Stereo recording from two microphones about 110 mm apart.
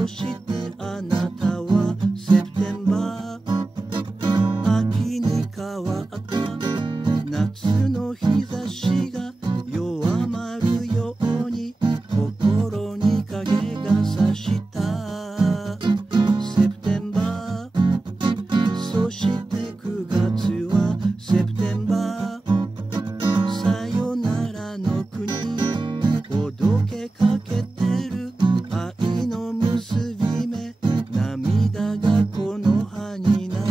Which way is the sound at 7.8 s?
5° left (ahead or behind).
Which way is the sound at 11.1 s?
45° right (ahead or behind).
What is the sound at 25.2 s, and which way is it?
Music, 45° right (ahead or behind).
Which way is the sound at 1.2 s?
5° left (ahead or behind).